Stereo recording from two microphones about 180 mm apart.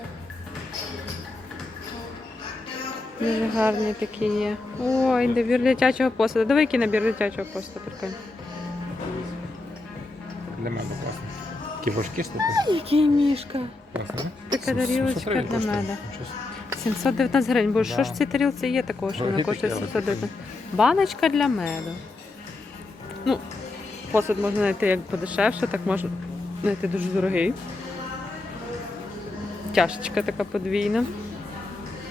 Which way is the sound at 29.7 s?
5° right (ahead or behind).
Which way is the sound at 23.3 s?
Centre (ahead or behind).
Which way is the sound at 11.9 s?
45° right (ahead or behind).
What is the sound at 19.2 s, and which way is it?
Speech, 25° right (ahead or behind).